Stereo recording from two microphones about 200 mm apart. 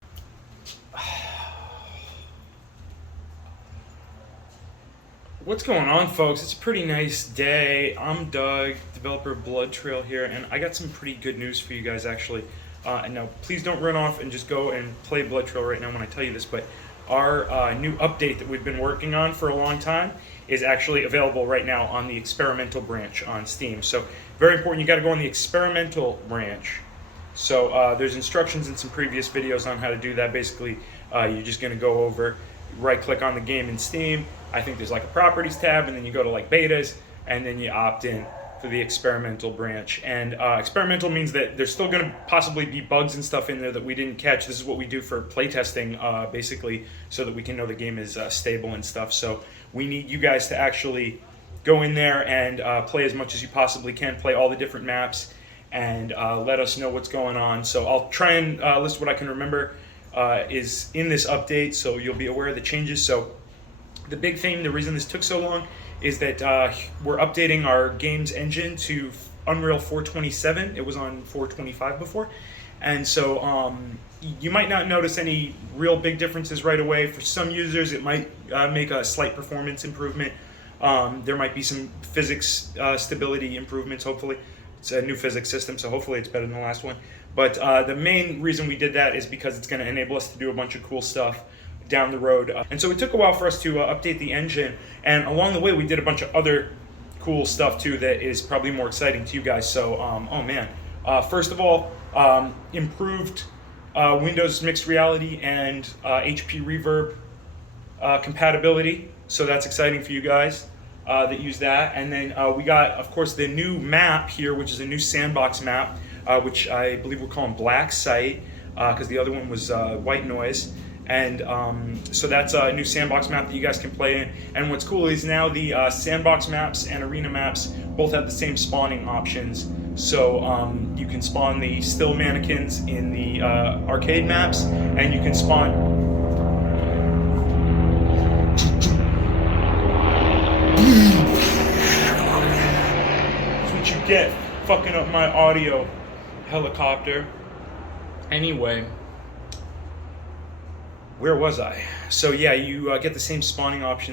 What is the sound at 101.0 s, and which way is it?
Speech, 15° right (ahead or behind).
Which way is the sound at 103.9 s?
15° right (ahead or behind).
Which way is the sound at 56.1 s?
10° right (ahead or behind).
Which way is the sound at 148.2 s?
15° right (ahead or behind).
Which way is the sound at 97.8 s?
10° right (ahead or behind).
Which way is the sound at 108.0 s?
10° right (ahead or behind).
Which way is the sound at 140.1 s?
30° right (ahead or behind).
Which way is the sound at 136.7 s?
20° right (ahead or behind).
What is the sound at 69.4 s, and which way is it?
Speech, 10° right (ahead or behind).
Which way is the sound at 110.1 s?
10° right (ahead or behind).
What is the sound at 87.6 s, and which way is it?
Speech, 15° right (ahead or behind).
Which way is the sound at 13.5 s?
10° right (ahead or behind).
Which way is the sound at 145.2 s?
15° right (ahead or behind).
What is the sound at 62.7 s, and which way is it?
Speech, 40° right (ahead or behind).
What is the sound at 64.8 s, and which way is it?
Speech, 40° right (ahead or behind).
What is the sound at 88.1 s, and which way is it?
Speech, 15° right (ahead or behind).